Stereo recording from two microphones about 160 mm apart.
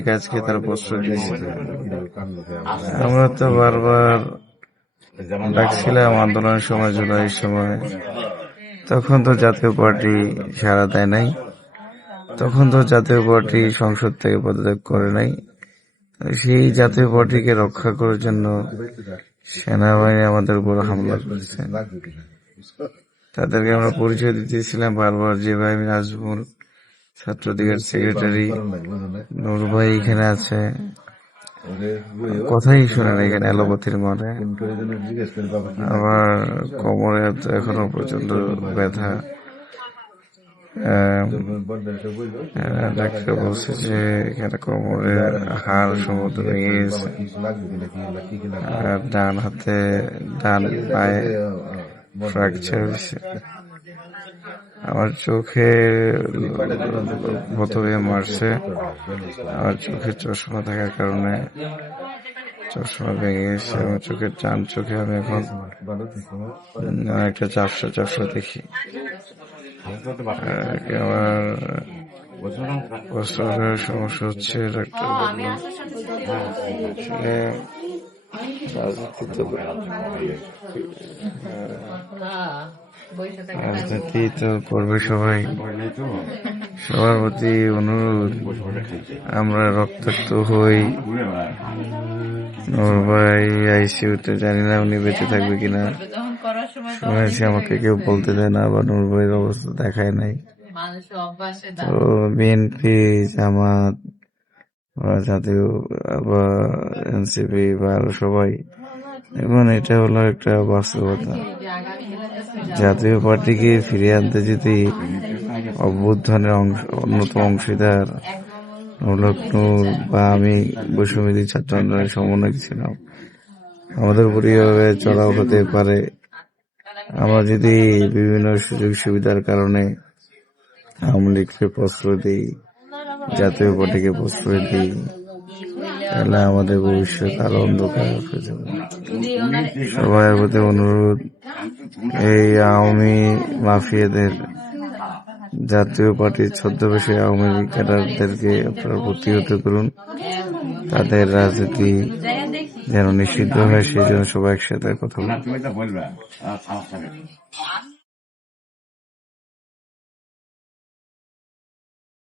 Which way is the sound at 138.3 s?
25° left (ahead or behind).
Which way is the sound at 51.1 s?
Centre (ahead or behind).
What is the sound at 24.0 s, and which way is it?
Speech, 20° left (ahead or behind).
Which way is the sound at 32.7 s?
20° left (ahead or behind).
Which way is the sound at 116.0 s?
10° left (ahead or behind).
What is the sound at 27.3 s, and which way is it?
Speech, 20° left (ahead or behind).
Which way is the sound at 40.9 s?
20° left (ahead or behind).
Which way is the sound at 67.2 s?
25° left (ahead or behind).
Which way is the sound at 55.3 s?
20° left (ahead or behind).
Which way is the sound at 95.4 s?
20° left (ahead or behind).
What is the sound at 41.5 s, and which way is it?
A man's voice, centre (ahead or behind).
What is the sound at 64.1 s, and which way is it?
Speech, 15° left (ahead or behind).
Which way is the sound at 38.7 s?
20° left (ahead or behind).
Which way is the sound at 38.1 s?
Centre (ahead or behind).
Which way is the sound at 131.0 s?
20° left (ahead or behind).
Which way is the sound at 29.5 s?
Centre (ahead or behind).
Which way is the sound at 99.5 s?
15° left (ahead or behind).